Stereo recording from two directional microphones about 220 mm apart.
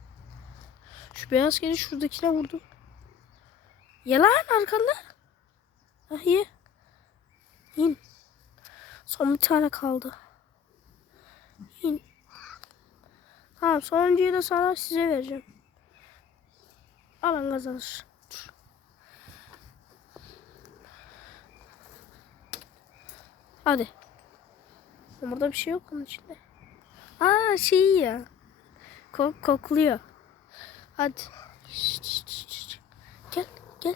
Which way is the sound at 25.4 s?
5° right (ahead or behind).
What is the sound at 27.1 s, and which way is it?
Speech, 10° left (ahead or behind).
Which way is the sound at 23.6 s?
5° left (ahead or behind).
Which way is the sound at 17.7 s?
10° right (ahead or behind).